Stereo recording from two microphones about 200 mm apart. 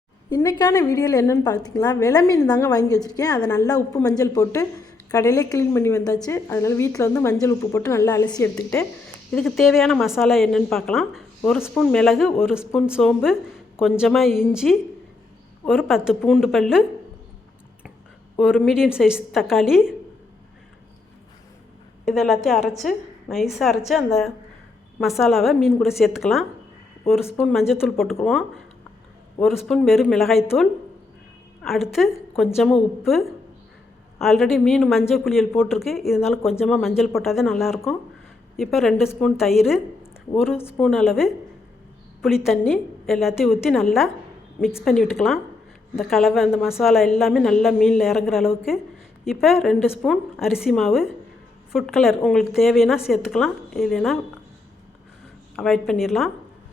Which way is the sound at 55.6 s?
Centre (ahead or behind).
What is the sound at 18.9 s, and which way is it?
Speech, 5° right (ahead or behind).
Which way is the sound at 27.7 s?
Centre (ahead or behind).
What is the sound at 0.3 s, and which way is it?
A woman's voice, 20° left (ahead or behind).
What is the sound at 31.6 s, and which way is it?
A woman's voice, centre (ahead or behind).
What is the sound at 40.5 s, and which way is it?
Speech, 10° left (ahead or behind).